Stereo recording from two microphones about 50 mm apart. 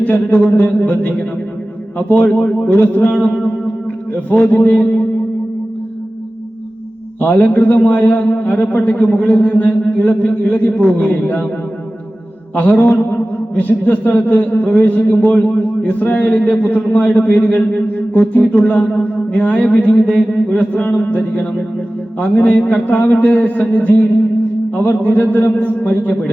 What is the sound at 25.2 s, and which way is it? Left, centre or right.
A man's voice, left.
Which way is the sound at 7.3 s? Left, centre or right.
Left.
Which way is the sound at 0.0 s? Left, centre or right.
Left.